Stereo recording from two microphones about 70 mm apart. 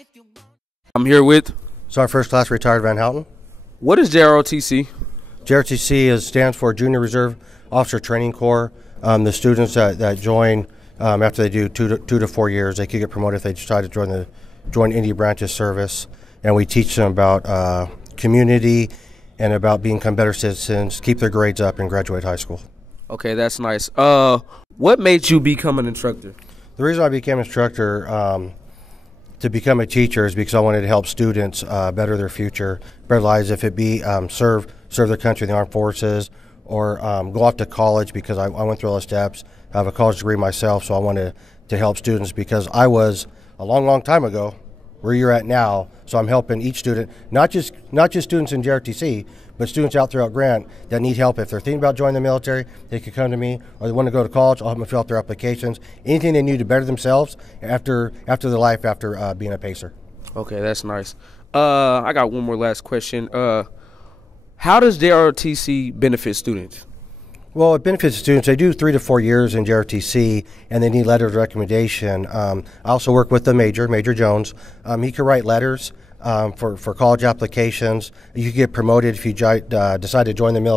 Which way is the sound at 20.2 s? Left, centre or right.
Centre.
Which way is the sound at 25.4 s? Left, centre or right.
Right.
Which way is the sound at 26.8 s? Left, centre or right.
Centre.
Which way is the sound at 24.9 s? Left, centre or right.
Centre.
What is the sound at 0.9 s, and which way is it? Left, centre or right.
Speech, centre.